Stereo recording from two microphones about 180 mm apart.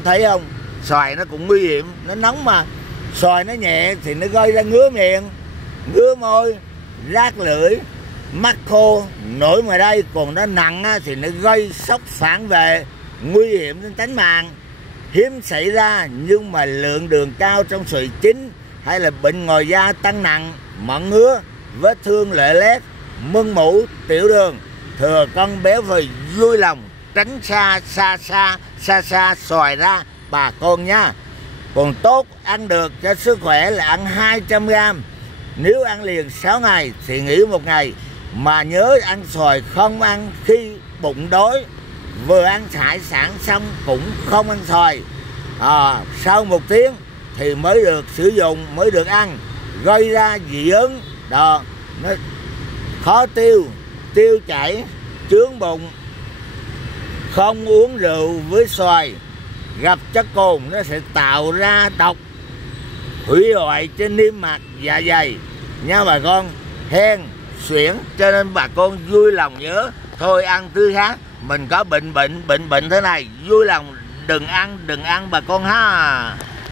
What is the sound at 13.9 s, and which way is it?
Speech, 40° right (ahead or behind).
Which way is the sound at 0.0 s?
35° right (ahead or behind).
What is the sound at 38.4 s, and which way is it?
Speech, 30° right (ahead or behind).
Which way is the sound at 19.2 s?
40° right (ahead or behind).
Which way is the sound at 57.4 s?
35° right (ahead or behind).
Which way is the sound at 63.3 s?
30° right (ahead or behind).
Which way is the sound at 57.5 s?
45° right (ahead or behind).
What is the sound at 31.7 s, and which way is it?
Speech, 40° right (ahead or behind).